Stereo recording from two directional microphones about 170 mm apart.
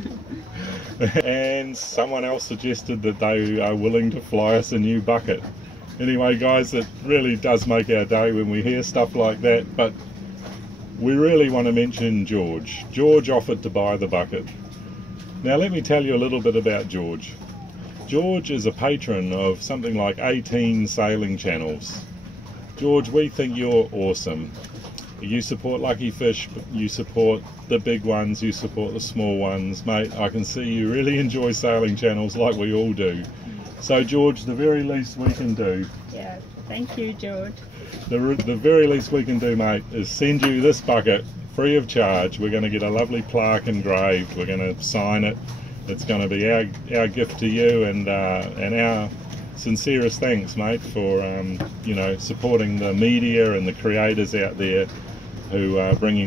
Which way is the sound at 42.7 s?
60° left (ahead or behind).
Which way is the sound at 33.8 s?
50° left (ahead or behind).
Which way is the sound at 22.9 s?
50° left (ahead or behind).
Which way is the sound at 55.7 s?
50° left (ahead or behind).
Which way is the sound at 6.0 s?
55° left (ahead or behind).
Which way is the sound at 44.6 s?
55° left (ahead or behind).